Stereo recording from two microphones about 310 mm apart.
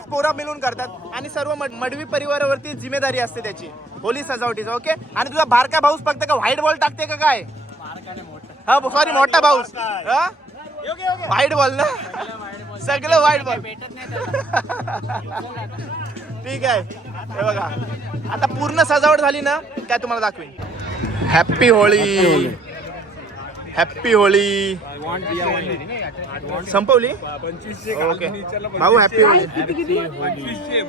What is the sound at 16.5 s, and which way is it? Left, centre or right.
A man's voice, centre.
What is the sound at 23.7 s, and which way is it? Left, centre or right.
A man's voice, centre.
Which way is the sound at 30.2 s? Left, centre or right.
Left.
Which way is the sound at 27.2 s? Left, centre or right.
Left.